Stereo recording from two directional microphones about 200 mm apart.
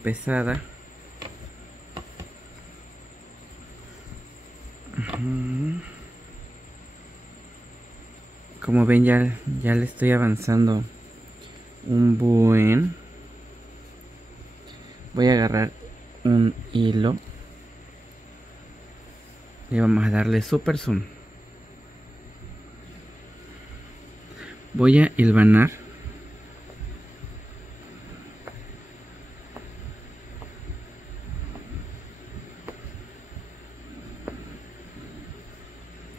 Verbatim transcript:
pesada. Como ven, ya, ya le estoy avanzando un buen. Voy a agarrar un hilo y vamos a darle super zoom. Voy a hilvanar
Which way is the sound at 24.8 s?
5° right (ahead or behind).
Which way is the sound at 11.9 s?
15° right (ahead or behind).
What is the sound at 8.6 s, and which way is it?
Speech, 10° right (ahead or behind).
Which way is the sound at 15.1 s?
20° right (ahead or behind).